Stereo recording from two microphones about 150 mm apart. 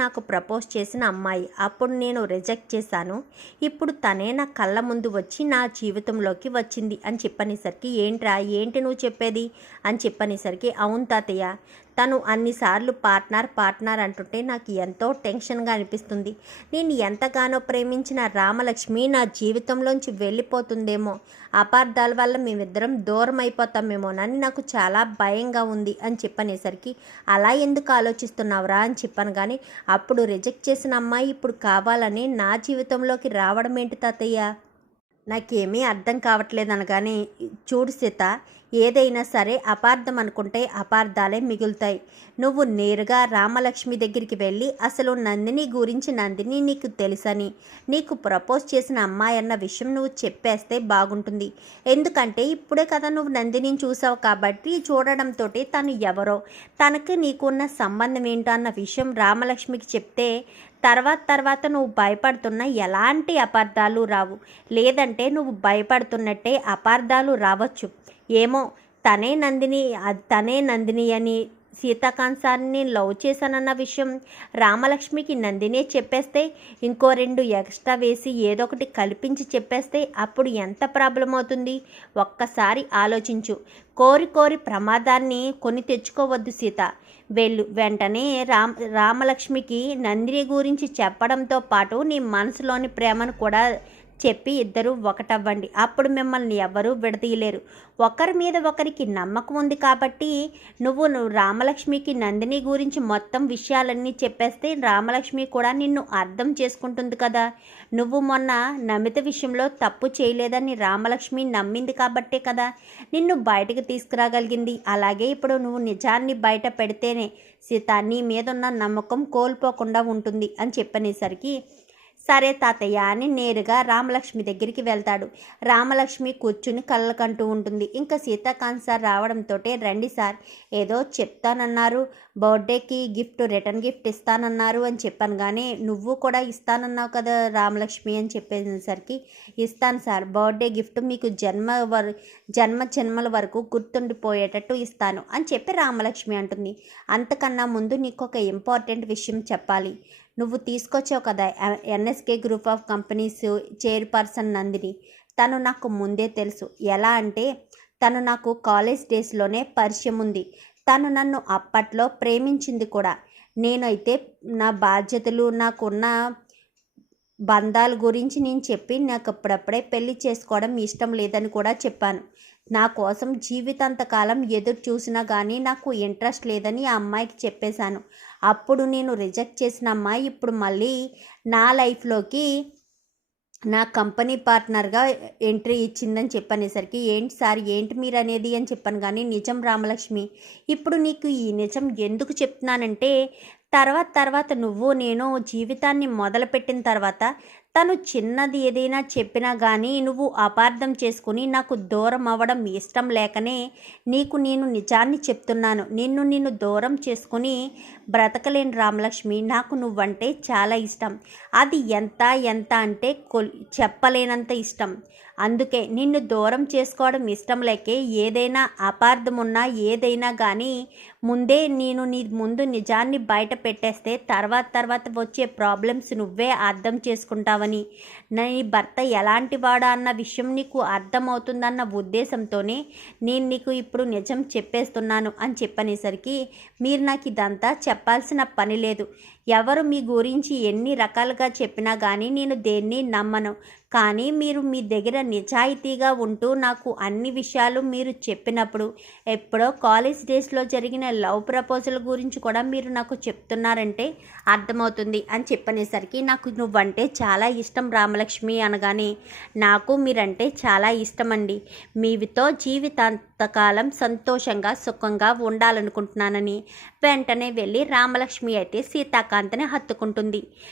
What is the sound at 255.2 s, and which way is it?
A woman's voice, 15° right (ahead or behind).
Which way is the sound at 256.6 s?
15° right (ahead or behind).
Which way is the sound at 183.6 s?
25° right (ahead or behind).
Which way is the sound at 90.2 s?
10° right (ahead or behind).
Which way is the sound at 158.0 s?
20° right (ahead or behind).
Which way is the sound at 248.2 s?
10° right (ahead or behind).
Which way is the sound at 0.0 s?
15° right (ahead or behind).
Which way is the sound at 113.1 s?
15° right (ahead or behind).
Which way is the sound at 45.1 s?
20° right (ahead or behind).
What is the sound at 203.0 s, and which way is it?
A woman's voice, 15° right (ahead or behind).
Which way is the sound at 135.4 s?
25° right (ahead or behind).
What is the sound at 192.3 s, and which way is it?
Speech, 5° right (ahead or behind).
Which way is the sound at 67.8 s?
10° right (ahead or behind).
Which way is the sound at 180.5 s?
20° right (ahead or behind).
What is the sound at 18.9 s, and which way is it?
A woman's voice, 35° right (ahead or behind).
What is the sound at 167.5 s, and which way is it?
Speech, 25° right (ahead or behind).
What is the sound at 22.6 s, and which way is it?
A woman's voice, 25° right (ahead or behind).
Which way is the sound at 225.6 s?
15° right (ahead or behind).